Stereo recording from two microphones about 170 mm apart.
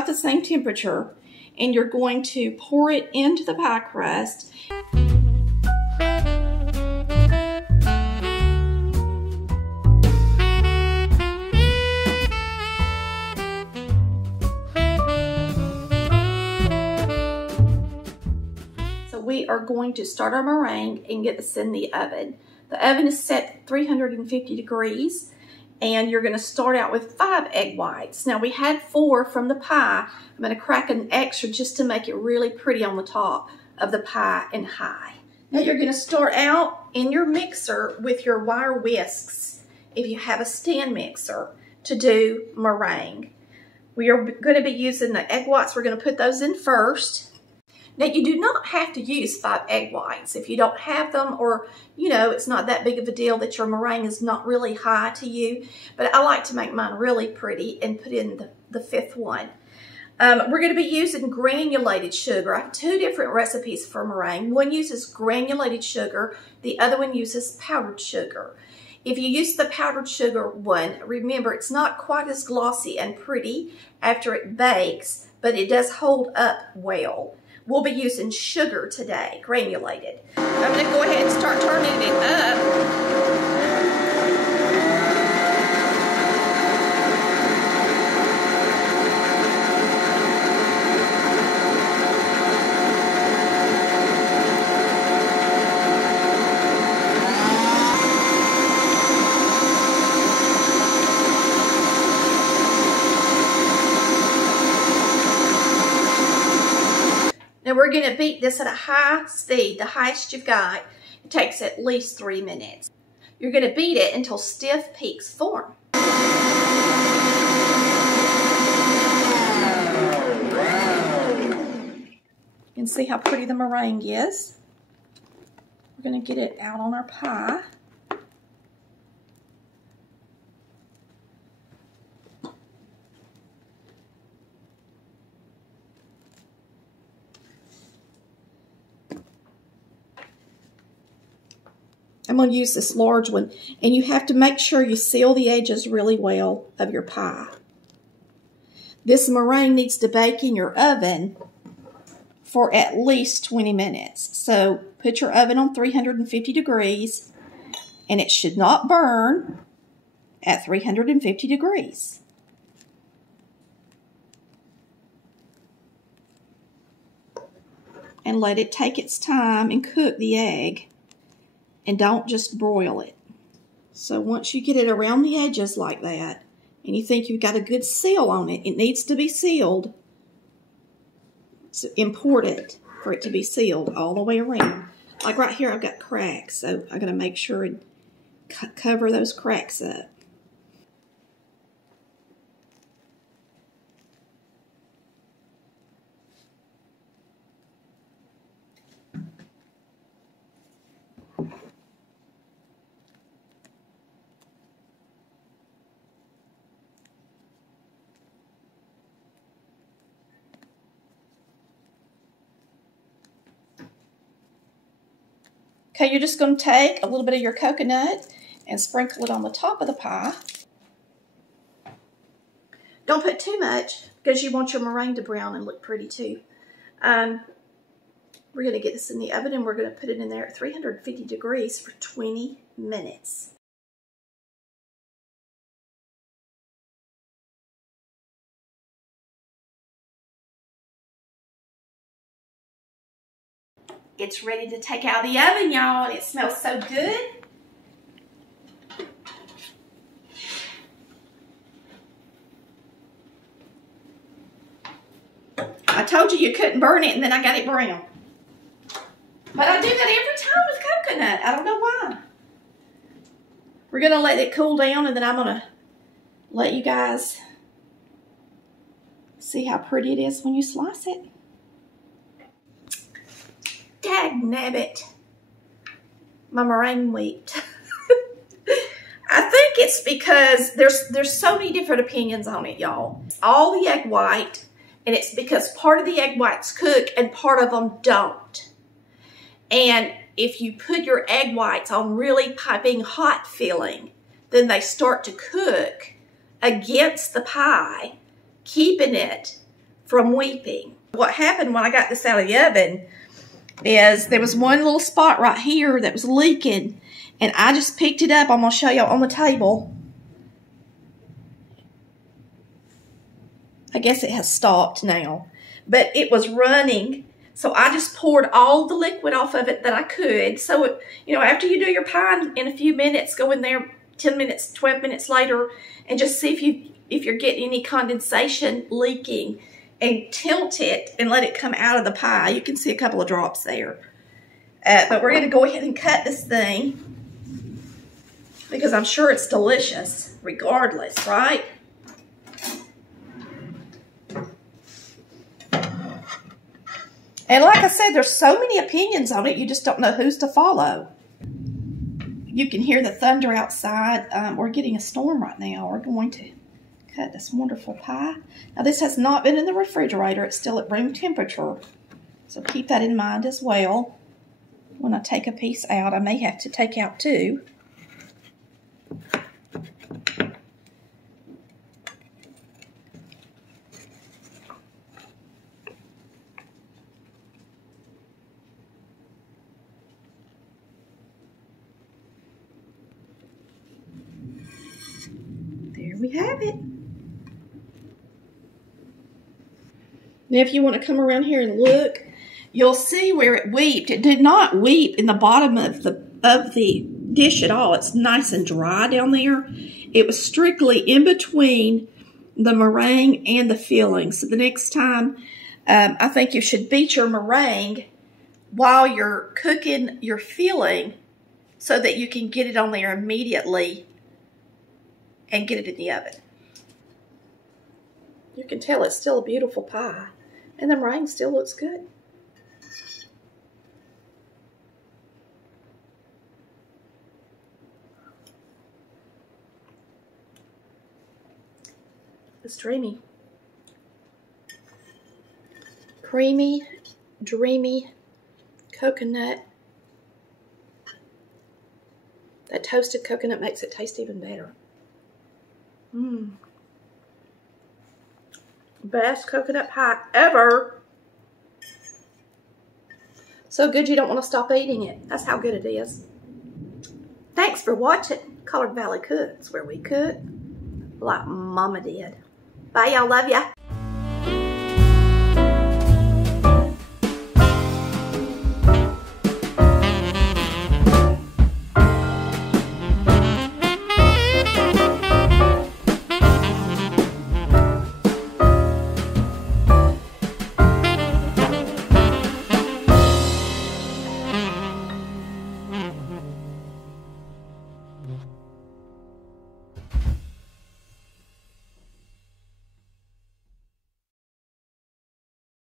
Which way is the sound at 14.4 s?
Centre (ahead or behind).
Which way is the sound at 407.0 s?
35° right (ahead or behind).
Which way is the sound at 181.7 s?
30° left (ahead or behind).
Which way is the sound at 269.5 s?
25° right (ahead or behind).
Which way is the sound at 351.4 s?
Centre (ahead or behind).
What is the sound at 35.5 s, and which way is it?
Speech, 20° right (ahead or behind).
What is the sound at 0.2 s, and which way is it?
Speech, 10° left (ahead or behind).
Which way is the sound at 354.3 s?
40° right (ahead or behind).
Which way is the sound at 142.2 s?
25° left (ahead or behind).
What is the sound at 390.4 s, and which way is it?
Speech, 30° right (ahead or behind).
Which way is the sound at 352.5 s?
40° right (ahead or behind).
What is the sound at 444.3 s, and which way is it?
Speech, 20° right (ahead or behind).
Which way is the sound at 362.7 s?
40° right (ahead or behind).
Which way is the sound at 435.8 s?
50° right (ahead or behind).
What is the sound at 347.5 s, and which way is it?
Speech, 10° left (ahead or behind).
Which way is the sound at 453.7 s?
35° right (ahead or behind).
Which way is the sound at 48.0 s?
Centre (ahead or behind).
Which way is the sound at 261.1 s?
Centre (ahead or behind).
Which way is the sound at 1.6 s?
Centre (ahead or behind).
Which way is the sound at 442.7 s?
70° right (ahead or behind).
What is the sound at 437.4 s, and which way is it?
A woman's voice, 65° right (ahead or behind).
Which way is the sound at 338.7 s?
Centre (ahead or behind).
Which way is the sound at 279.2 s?
Centre (ahead or behind).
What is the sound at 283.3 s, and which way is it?
A woman's voice, 10° right (ahead or behind).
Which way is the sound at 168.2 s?
35° left (ahead or behind).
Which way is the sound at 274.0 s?
5° right (ahead or behind).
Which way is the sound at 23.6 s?
5° right (ahead or behind).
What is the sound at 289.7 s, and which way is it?
A woman's voice, centre (ahead or behind).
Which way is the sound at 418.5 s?
40° right (ahead or behind).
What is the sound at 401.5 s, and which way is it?
Speech, 45° right (ahead or behind).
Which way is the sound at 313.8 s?
30° left (ahead or behind).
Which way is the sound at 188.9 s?
40° left (ahead or behind).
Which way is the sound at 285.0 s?
15° right (ahead or behind).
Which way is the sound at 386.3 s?
50° right (ahead or behind).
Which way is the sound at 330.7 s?
5° left (ahead or behind).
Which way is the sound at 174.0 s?
30° left (ahead or behind).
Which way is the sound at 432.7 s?
10° right (ahead or behind).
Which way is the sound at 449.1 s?
10° right (ahead or behind).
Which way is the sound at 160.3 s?
45° left (ahead or behind).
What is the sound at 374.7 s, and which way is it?
Dishes, 20° right (ahead or behind).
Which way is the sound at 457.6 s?
10° right (ahead or behind).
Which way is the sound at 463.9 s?
Centre (ahead or behind).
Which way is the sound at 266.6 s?
20° right (ahead or behind).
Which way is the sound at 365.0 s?
50° right (ahead or behind).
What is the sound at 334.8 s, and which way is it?
A woman's voice, 5° left (ahead or behind).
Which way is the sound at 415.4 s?
5° right (ahead or behind).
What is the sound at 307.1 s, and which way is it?
Speech, centre (ahead or behind).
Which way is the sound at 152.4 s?
40° left (ahead or behind).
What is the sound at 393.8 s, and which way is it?
Speech, 55° right (ahead or behind).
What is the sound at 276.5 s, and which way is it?
A woman's voice, 5° right (ahead or behind).